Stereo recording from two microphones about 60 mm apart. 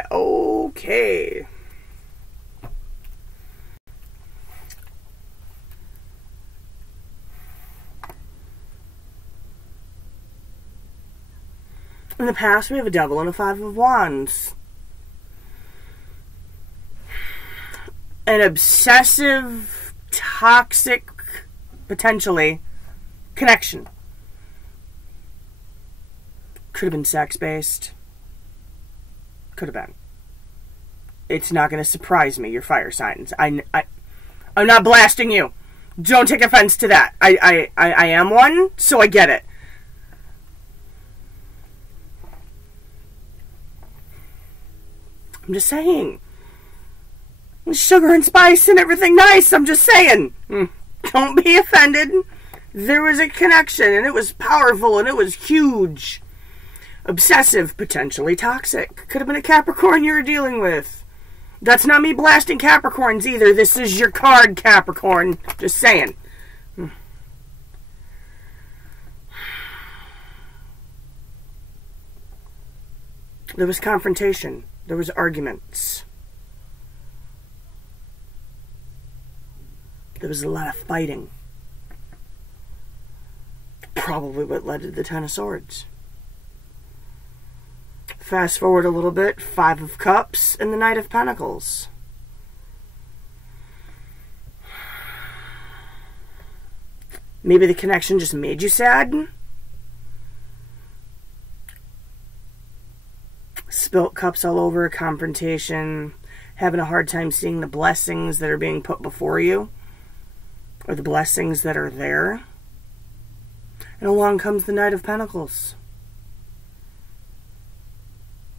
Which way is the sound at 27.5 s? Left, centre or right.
Centre.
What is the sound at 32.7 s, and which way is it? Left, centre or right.
Speech, left.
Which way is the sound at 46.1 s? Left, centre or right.
Centre.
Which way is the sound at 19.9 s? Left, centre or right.
Centre.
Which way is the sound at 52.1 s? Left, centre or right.
Left.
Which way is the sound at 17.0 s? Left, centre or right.
Centre.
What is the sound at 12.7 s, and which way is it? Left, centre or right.
Speech, left.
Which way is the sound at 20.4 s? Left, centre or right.
Centre.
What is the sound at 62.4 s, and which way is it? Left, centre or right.
Speech, centre.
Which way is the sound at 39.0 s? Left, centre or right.
Centre.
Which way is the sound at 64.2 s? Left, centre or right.
Centre.